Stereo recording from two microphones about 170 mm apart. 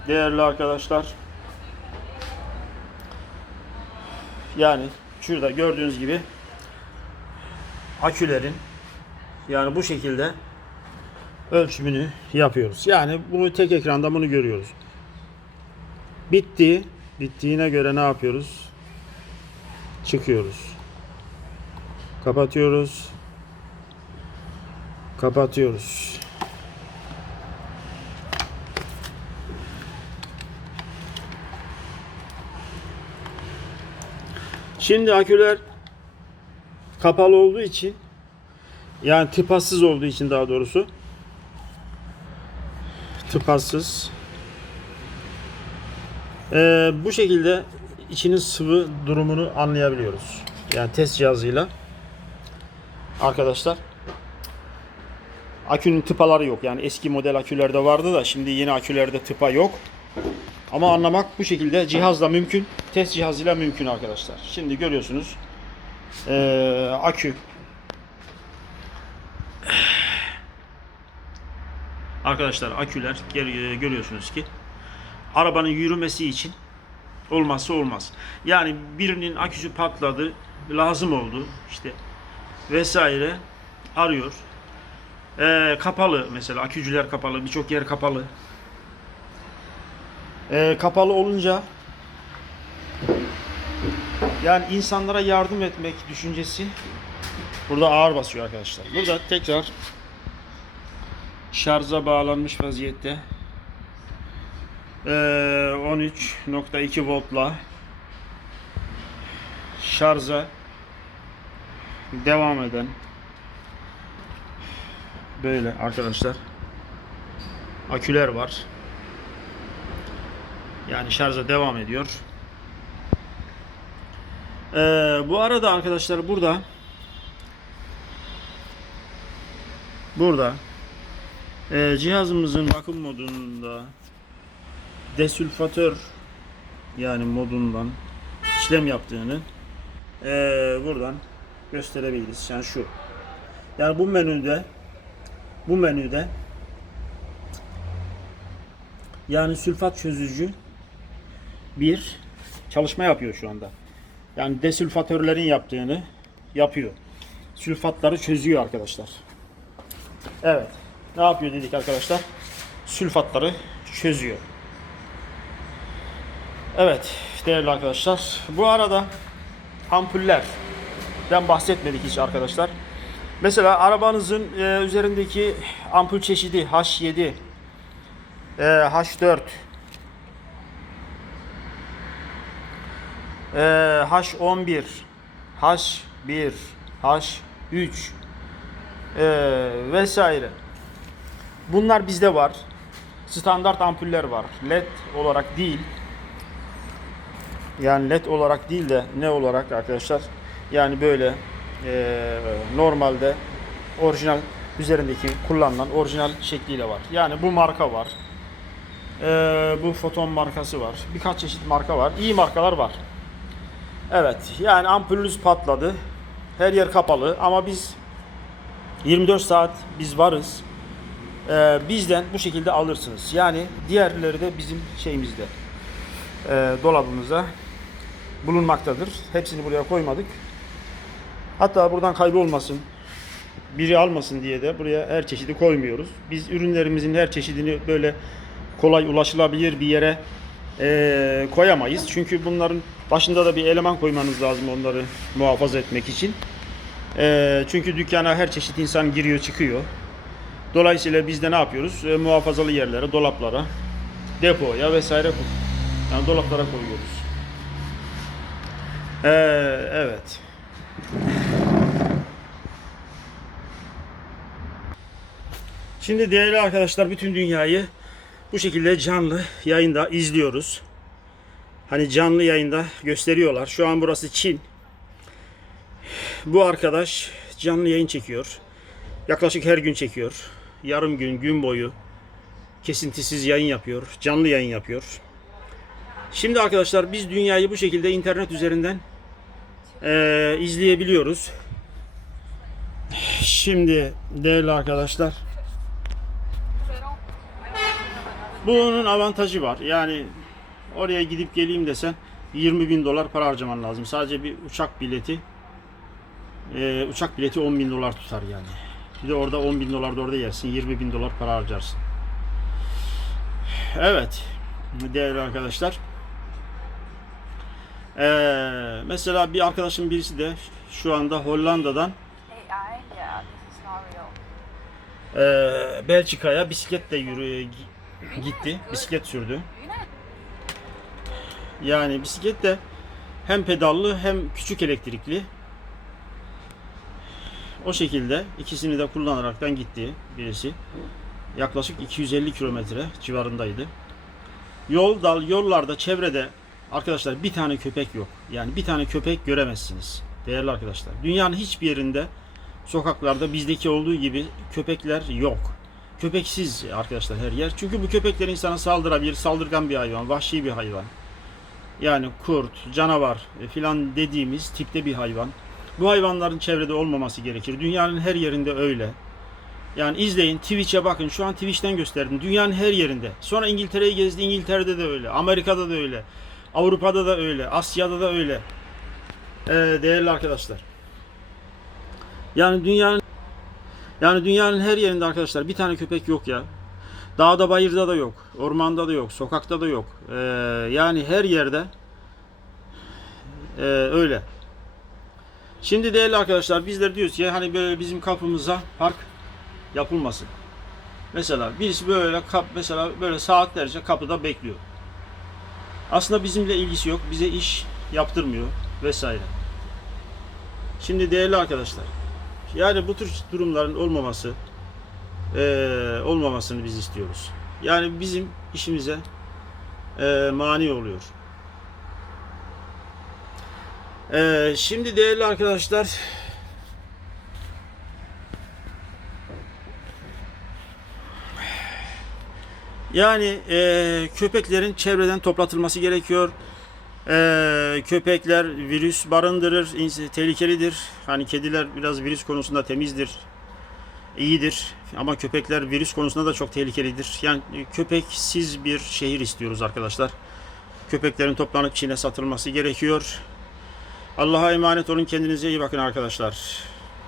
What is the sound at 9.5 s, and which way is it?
Speech, 15° left (ahead or behind).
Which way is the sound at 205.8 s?
Centre (ahead or behind).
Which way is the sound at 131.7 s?
15° right (ahead or behind).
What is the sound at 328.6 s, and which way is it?
Speech, centre (ahead or behind).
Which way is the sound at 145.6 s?
20° right (ahead or behind).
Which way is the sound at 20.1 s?
20° left (ahead or behind).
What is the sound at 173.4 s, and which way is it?
A man's voice, centre (ahead or behind).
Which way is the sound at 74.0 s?
5° right (ahead or behind).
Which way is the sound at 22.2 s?
20° left (ahead or behind).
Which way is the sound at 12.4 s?
15° left (ahead or behind).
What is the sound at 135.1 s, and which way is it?
A man's voice, 5° right (ahead or behind).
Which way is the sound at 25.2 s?
20° left (ahead or behind).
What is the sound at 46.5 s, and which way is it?
A man's voice, centre (ahead or behind).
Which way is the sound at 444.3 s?
5° right (ahead or behind).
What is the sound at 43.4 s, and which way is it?
A man's voice, centre (ahead or behind).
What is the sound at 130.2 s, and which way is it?
Speech, 25° right (ahead or behind).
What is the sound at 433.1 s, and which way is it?
Speech, centre (ahead or behind).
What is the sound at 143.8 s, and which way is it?
Speech, 15° right (ahead or behind).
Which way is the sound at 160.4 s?
10° right (ahead or behind).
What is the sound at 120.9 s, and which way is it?
A man's voice, 50° left (ahead or behind).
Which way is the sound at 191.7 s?
Centre (ahead or behind).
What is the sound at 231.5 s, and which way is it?
Speech, 5° right (ahead or behind).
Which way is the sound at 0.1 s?
10° left (ahead or behind).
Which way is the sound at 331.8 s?
Centre (ahead or behind).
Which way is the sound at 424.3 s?
Centre (ahead or behind).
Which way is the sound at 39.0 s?
Centre (ahead or behind).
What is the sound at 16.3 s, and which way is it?
Speech, 15° left (ahead or behind).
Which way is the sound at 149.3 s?
15° right (ahead or behind).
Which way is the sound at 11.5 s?
5° left (ahead or behind).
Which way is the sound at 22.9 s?
15° left (ahead or behind).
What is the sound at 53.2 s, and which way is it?
A man's voice, centre (ahead or behind).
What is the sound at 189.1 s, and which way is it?
Speech, 5° left (ahead or behind).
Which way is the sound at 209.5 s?
50° left (ahead or behind).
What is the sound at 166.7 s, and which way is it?
A man's voice, centre (ahead or behind).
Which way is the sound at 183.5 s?
5° left (ahead or behind).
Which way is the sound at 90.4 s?
5° right (ahead or behind).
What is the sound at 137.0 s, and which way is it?
Speech, 5° right (ahead or behind).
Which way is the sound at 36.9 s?
10° left (ahead or behind).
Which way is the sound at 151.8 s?
10° right (ahead or behind).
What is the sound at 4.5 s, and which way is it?
Speech, 5° left (ahead or behind).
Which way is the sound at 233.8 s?
Centre (ahead or behind).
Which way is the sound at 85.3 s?
5° right (ahead or behind).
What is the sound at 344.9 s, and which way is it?
Speech, centre (ahead or behind).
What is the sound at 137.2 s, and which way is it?
Speech, 5° right (ahead or behind).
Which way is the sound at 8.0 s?
15° left (ahead or behind).